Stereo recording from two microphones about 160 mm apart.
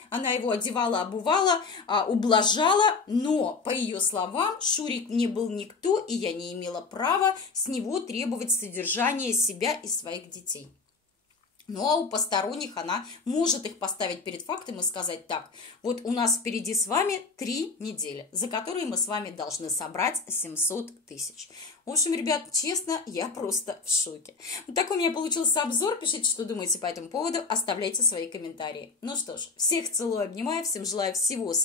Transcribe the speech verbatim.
Она его одевала, обувала, ублажала, но, по ее словам, Шурик мне был никто, и я не имела права с него требовать содержания себя и своих детей. Ну, а у посторонних она может их поставить перед фактом и сказать так: вот у нас впереди с вами три недели, за которые мы с вами должны собрать семьсот тысяч. В общем, ребят, честно, я просто в шоке. Вот такой у меня получился обзор. Пишите, что думаете по этому поводу, оставляйте свои комментарии. Ну что ж, всех целую, обнимаю, всем желаю всего самого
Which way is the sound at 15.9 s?
25° left (ahead or behind).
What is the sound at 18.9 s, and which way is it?
Speech, 25° left (ahead or behind).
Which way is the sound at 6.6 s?
25° left (ahead or behind).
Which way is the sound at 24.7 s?
25° left (ahead or behind).